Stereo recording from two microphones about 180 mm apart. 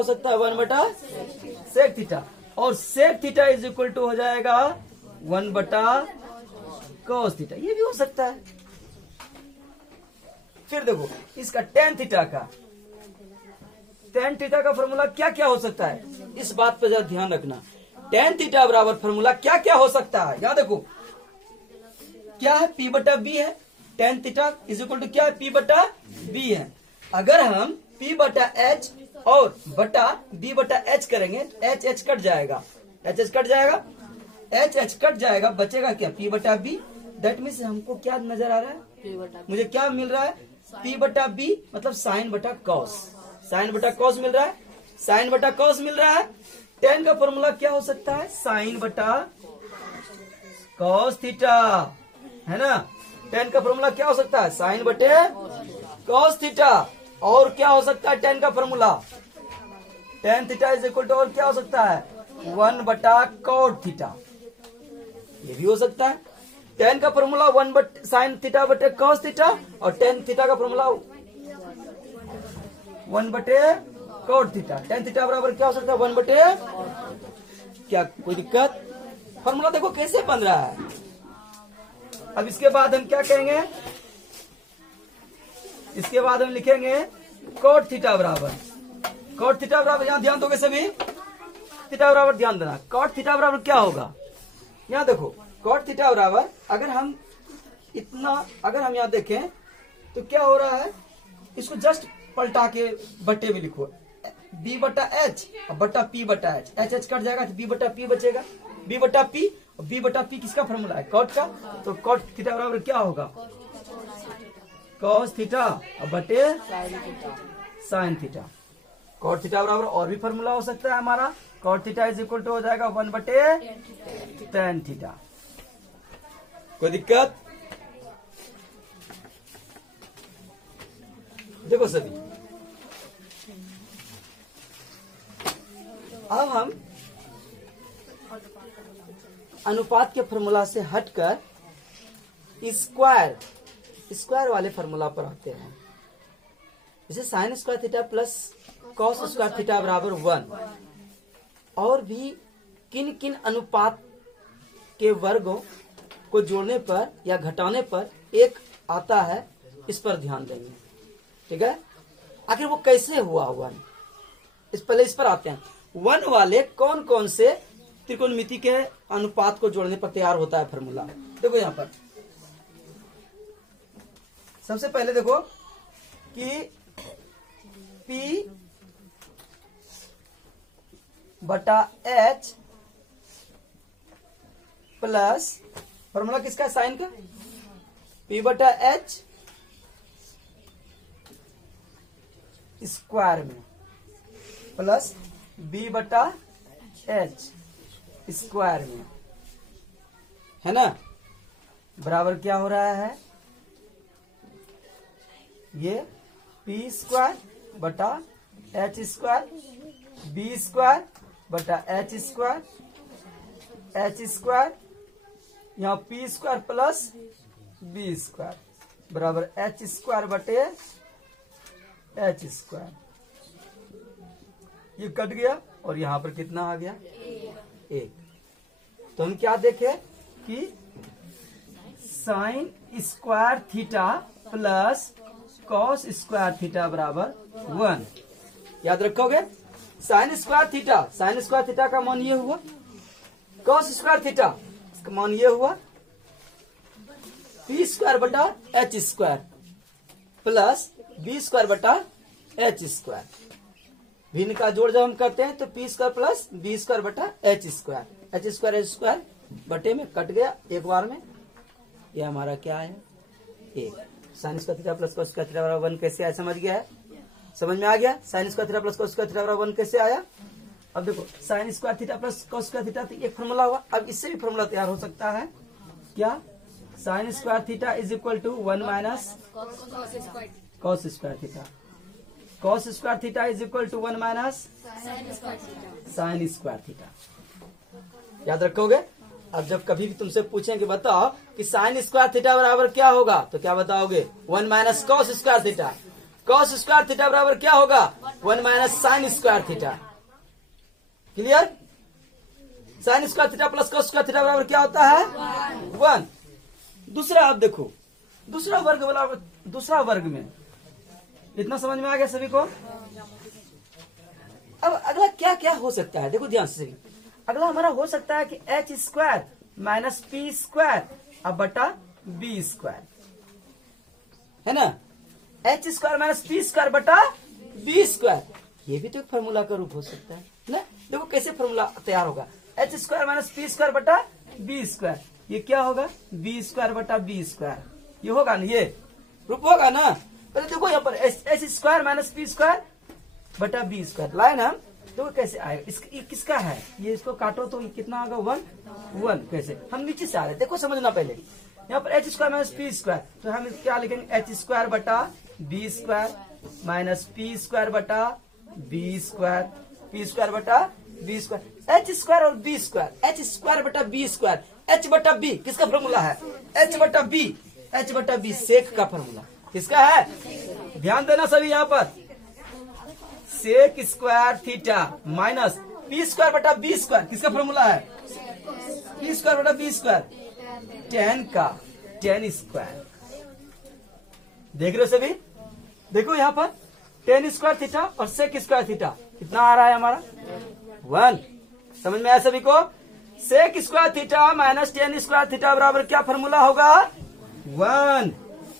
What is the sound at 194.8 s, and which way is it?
Speech, 15° right (ahead or behind).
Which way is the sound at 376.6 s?
25° right (ahead or behind).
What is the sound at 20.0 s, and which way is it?
Speech, 20° right (ahead or behind).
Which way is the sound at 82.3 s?
5° right (ahead or behind).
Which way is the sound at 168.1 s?
40° right (ahead or behind).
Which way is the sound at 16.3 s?
30° right (ahead or behind).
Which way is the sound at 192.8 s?
10° right (ahead or behind).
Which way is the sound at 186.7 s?
30° right (ahead or behind).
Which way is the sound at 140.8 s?
20° right (ahead or behind).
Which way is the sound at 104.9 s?
20° right (ahead or behind).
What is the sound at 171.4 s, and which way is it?
Speech, 20° right (ahead or behind).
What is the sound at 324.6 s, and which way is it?
A woman's voice, 30° right (ahead or behind).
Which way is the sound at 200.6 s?
30° right (ahead or behind).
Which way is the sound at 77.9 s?
30° right (ahead or behind).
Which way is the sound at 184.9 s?
15° right (ahead or behind).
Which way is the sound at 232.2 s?
10° right (ahead or behind).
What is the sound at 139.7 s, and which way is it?
Speech, 25° right (ahead or behind).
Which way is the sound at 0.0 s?
30° right (ahead or behind).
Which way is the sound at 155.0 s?
25° right (ahead or behind).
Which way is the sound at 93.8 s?
5° right (ahead or behind).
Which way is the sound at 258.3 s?
25° right (ahead or behind).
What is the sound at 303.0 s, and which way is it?
Speech, 25° right (ahead or behind).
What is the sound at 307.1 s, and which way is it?
Speech, 40° right (ahead or behind).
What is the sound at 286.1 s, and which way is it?
Speech, centre (ahead or behind).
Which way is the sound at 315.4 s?
30° right (ahead or behind).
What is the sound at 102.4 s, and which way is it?
Speech, 20° right (ahead or behind).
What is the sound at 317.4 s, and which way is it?
A woman's voice, 10° right (ahead or behind).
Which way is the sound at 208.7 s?
15° right (ahead or behind).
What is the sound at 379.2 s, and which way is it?
Speech, 30° right (ahead or behind).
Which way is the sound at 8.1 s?
20° right (ahead or behind).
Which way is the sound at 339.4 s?
30° right (ahead or behind).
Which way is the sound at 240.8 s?
25° right (ahead or behind).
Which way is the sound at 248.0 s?
25° right (ahead or behind).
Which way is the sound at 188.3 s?
30° right (ahead or behind).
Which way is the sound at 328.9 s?
25° right (ahead or behind).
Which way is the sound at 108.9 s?
35° right (ahead or behind).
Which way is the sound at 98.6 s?
15° right (ahead or behind).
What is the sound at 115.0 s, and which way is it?
A man's voice, centre (ahead or behind).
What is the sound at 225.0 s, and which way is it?
Speech, 10° right (ahead or behind).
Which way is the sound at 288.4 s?
25° right (ahead or behind).